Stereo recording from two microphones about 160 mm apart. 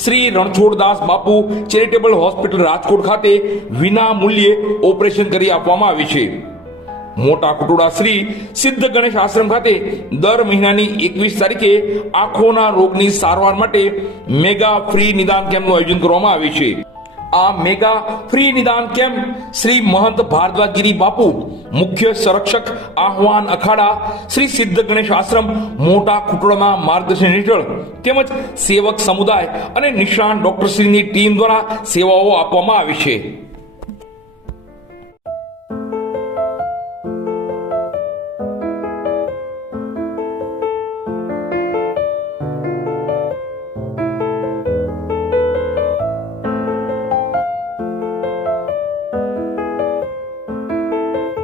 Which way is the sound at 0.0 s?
40° left (ahead or behind).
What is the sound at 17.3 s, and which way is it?
A man's voice, 30° left (ahead or behind).